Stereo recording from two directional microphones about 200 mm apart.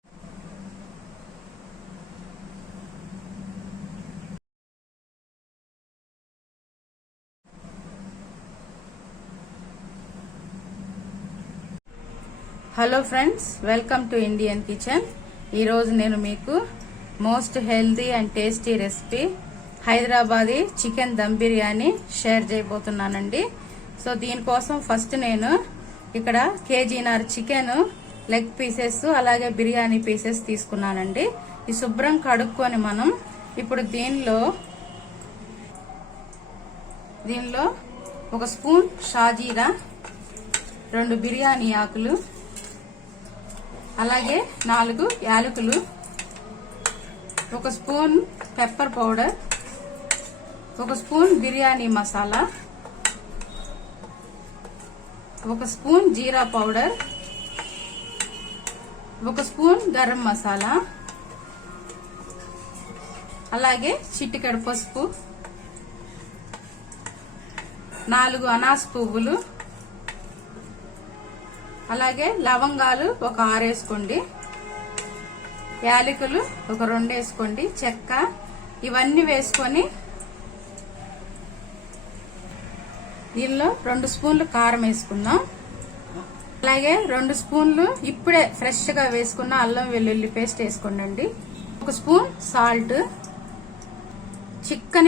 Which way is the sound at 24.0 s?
5° left (ahead or behind).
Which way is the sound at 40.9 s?
15° left (ahead or behind).